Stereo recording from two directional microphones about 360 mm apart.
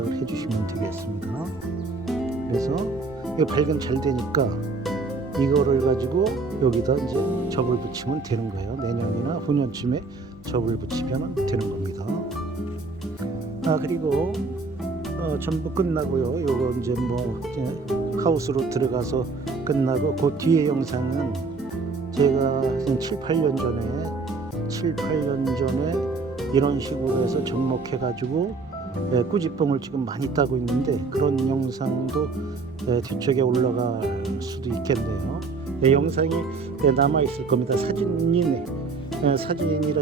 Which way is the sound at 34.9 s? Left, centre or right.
Centre.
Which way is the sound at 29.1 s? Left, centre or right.
Centre.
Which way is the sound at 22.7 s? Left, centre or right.
Centre.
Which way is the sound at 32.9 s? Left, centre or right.
Centre.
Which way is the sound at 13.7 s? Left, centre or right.
Centre.